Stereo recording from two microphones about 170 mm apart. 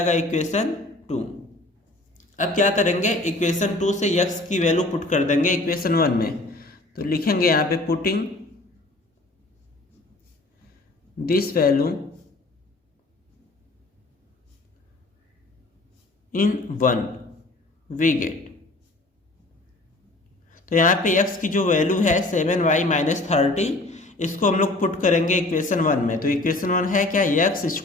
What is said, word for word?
Equation two. अब क्या करेंगे, इक्वेशन टू से x की वैल्यू पुट कर देंगे इक्वेशन वन में। तो लिखेंगे यहाँ पे putting this value in one we get. तो यहाँ पे x की जो वैल्यू है सेवन वाई माइनस थर्टी, इसको हम लोग पुट करेंगे इक्वेशन वन में। तो इक्वेशन वन है क्या, x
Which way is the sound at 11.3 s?
60° left (ahead or behind).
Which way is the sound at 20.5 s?
50° left (ahead or behind).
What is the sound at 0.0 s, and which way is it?
Speech, 45° left (ahead or behind).